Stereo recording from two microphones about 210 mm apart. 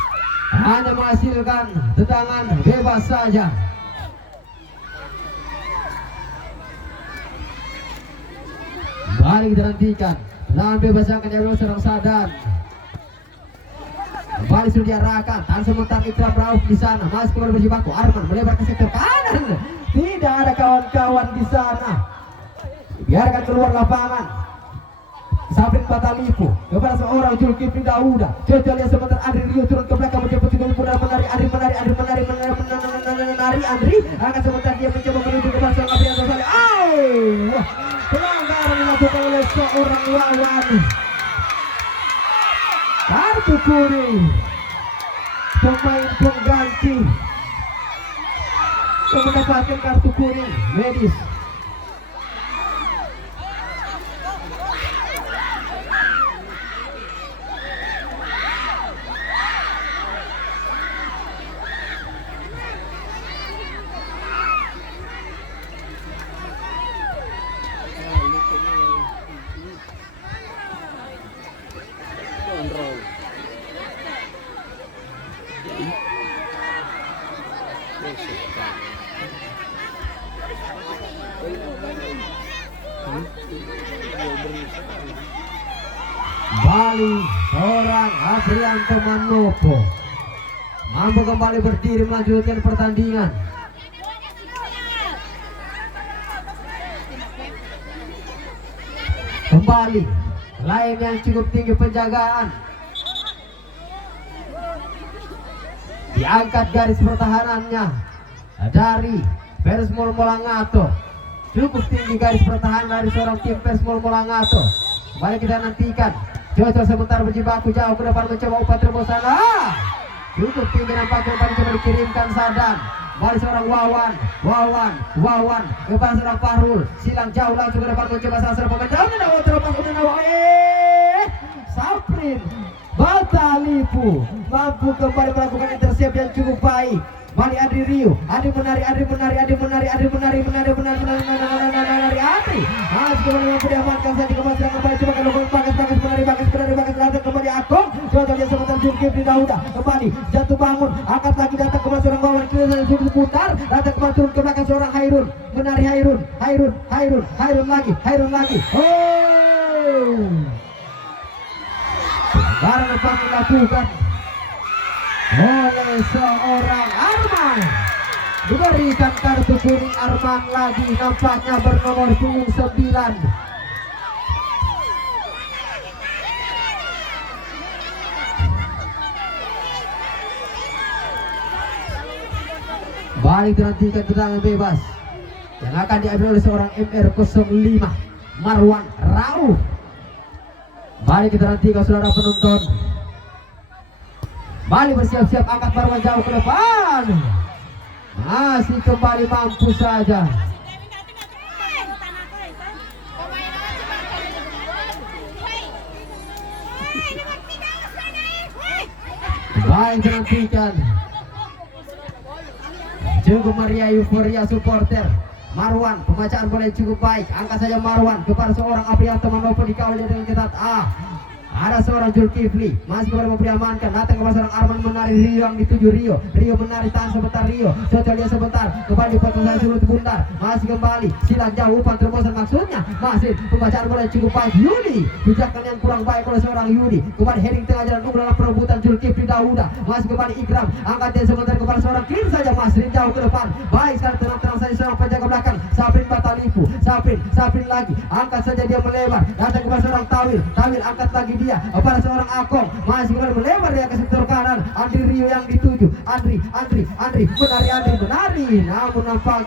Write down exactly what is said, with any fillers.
hanya menghasilkan tendangan bebas saja. Kembali kita nantikan tendangan bebas yang akan diambil seorang Sadan. Kembali sudah diarahkan tan sementara Ikram Rauf di sana masih kembali berjibaku. Arman melebar ke sektor kanan, tidak ada kawan-kawan di sana, biarkan keluar lapangan. Sabrin Patalipu kepada seorang Zulkifli Dauda. Coba lihat sebentar Andri Rio turun ke belakang menjemput juga mudah menari Andri menari Andri menari menari menari menari Andri akan sebentar dia mencoba menuju ke belakang Aprian Saleh. Oh, pelanggaran dilakukan oleh seorang lawan. Kartu kuning pemain pengganti yang mendapatkan kartu kuning medis. Kembali seorang Adrianto Manopo mampu kembali berdiri melanjutkan pertandingan. Kembali lain yang cukup tinggi penjagaan, diangkat garis pertahanannya dari Persmol Molangato. Cukup tinggi garis pertahanan dari seorang tim Persmol Molangato. Kembali kita nantikan Jojo sebentar berjibaku jauh ke depan mencoba umpan terus sana. Cukup tinggi nampaknya umpan coba dikirimkan Sadan. Kembali seorang Wawan, Wawan, Wawan kepada seorang Fahrul. Silang jauh langsung ke depan mencoba salah seorang pemain. Jauh Nawa terlepas ke Nawa. Eh, Saprin Batalipu mampu kembali melakukan intercept yang cukup baik. Kembali Adri Rio, Adri menari, Adri menari, Adri menari, Adri menari, menari, menari, menari, menari, menari, Adri. Masih kembali mampu diamankan saja kembali serangan kembali coba kalau bagas, bagas menari, bagas menari, bagas datang kembali Agung. Coba dia sebentar Zulkifli Dauda kembali jatuh bangun, angkat lagi datang kembali seorang Wawan kiri dan sudah putar, datang kembali turun ke belakang seorang Hairun, menari Hairun, Hairun, Hairun, Hairun lagi, Hairun lagi. Oh, pelanggaran dapat dilakukan oleh seorang Arman. Diberikan kartu kuning Arman lagi, nampaknya bernomor punggung sembilan. Balik terhentikan tendangan bebas yang akan diambil oleh seorang M R nol lima Marwan Rauf. Balik terhentikan saudara penonton. Balik bersiap-siap angkat Marwan jauh ke depan. Masih kembali mampu saja. Baik dinantikan. Cukup Maria euforia supporter. Marwan, pembacaan bola cukup baik. Angkat saja Marwan kepada seorang Aprianto Manopo dikawal dengan ketat. Ah, ada seorang Zulkifli masih boleh memperdiamankan, datang kepada seorang Arman menari Rio yang dituju Rio. Rio menari tahan sebentar Rio. Coba dia sebentar kembali potong sulut bundar. Masih kembali silang jauh umpan terobosan maksudnya. Masih pembacaan bola cukup baik. Yudi pijakan yang kurang baik oleh seorang Yudi. Kembali heading tengah jalan unggul dalam perebutan Zulkifli Dauda. Masih kembali Ikram angkat dia sebentar kepada seorang clear saja Masrin jauh ke depan. Baik sekarang tenang-tenang saja seorang penjaga belakang Saprin Batalipu. Saprin, Saprin lagi angkat saja dia melebar. Datang kepada seorang Tawil. Tawil angkat lagi dia kepada seorang Akong, masih kembali melebar dia ke sektor kanan. Andri Rio yang dituju. Andri, Andri, Andri menari, Andri menari. Namun nampak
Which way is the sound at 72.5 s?
50° left (ahead or behind).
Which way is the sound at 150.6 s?
35° left (ahead or behind).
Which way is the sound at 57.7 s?
50° left (ahead or behind).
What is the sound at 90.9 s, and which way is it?
A man's voice, 50° left (ahead or behind).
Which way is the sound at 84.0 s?
35° left (ahead or behind).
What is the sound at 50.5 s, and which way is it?
Speech, 55° left (ahead or behind).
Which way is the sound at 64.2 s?
50° left (ahead or behind).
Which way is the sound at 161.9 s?
50° left (ahead or behind).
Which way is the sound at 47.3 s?
50° left (ahead or behind).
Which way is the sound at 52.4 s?
50° left (ahead or behind).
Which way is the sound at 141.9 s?
45° left (ahead or behind).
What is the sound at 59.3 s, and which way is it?
Children shouting, 50° left (ahead or behind).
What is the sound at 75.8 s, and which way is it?
Run, 50° left (ahead or behind).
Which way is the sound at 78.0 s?
50° left (ahead or behind).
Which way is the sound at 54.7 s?
50° left (ahead or behind).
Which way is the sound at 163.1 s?
50° left (ahead or behind).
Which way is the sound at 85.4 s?
30° left (ahead or behind).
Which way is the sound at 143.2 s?
45° left (ahead or behind).